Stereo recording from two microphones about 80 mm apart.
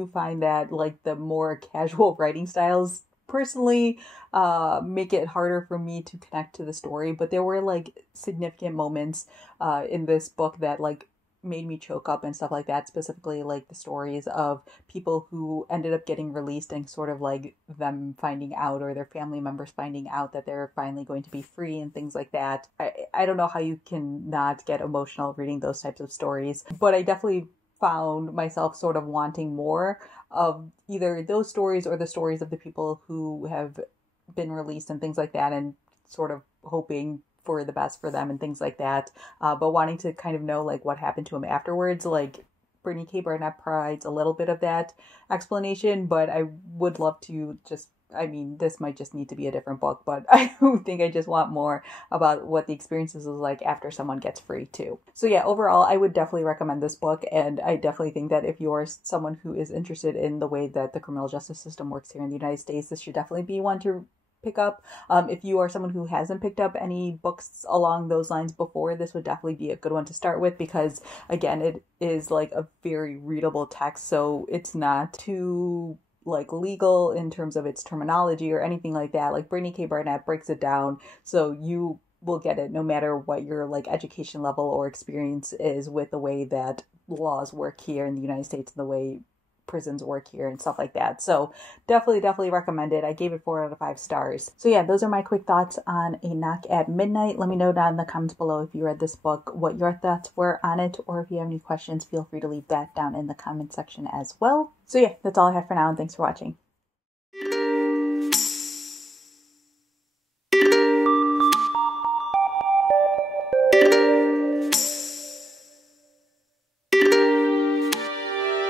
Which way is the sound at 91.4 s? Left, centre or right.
Centre.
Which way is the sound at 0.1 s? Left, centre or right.
Centre.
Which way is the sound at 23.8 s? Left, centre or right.
Centre.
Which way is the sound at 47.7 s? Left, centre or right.
Centre.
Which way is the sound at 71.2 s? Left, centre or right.
Centre.